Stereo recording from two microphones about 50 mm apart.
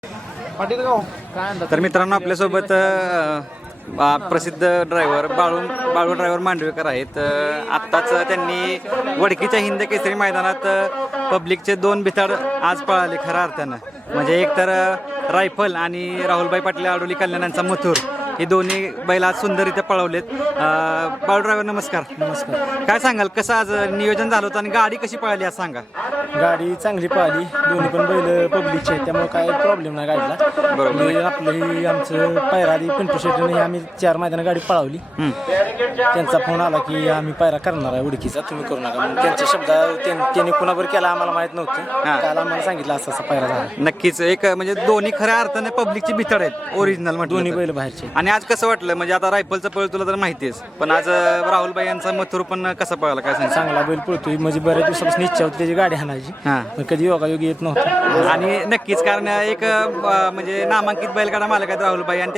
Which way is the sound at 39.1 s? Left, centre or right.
Centre.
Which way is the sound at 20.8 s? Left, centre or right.
Centre.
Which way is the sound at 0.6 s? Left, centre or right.
Centre.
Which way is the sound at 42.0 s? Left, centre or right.
Centre.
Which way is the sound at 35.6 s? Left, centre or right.
Left.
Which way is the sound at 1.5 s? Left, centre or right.
Centre.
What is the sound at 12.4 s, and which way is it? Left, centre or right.
A man's voice, left.